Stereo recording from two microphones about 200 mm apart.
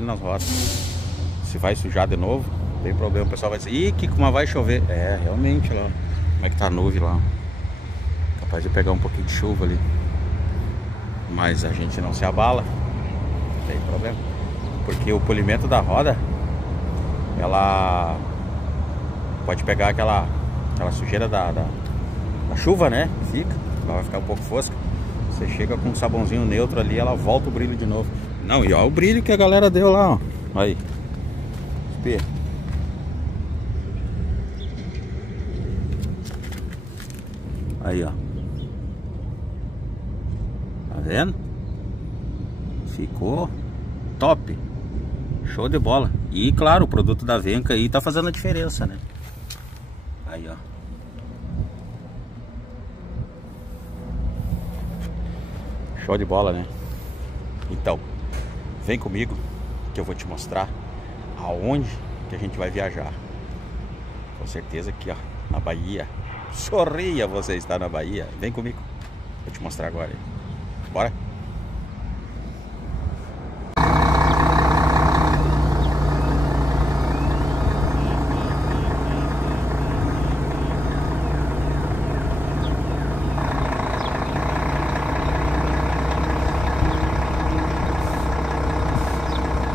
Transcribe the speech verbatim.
nas rodas. Se vai sujar de novo, não tem problema. O pessoal vai dizer, ih, Kiko, mas vai chover. É, realmente lá. Como é que tá a nuvem lá? Capaz de pegar um pouquinho de chuva ali. Mas a gente não se abala. Não tem problema. Porque o polimento da roda, ela pode pegar aquela, aquela sujeira da, da, da chuva, né? Fica, ela vai ficar um pouco fosca. Você chega com um sabãozinho neutro ali, ela volta o brilho de novo. Não, e olha o brilho que a galera deu lá, ó. Aí. Espelho. Aí, ó. Tá vendo? Ficou top. Show de bola. E claro, o produto da Venca aí tá fazendo a diferença, né? Aí, ó. Show de bola, né? Então, vem comigo que eu vou te mostrar aonde que a gente vai viajar. Com certeza aqui, ó, na Bahia. Sorria, você está na Bahia. Vem comigo. Vou te mostrar agora. Bora?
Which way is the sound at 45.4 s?
5° left (ahead or behind).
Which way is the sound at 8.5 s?
20° left (ahead or behind).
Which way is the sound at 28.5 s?
65° left (ahead or behind).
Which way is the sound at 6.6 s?
10° left (ahead or behind).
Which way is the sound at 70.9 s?
Centre (ahead or behind).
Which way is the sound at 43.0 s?
15° left (ahead or behind).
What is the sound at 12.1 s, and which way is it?
Speech, 5° left (ahead or behind).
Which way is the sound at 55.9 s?
10° right (ahead or behind).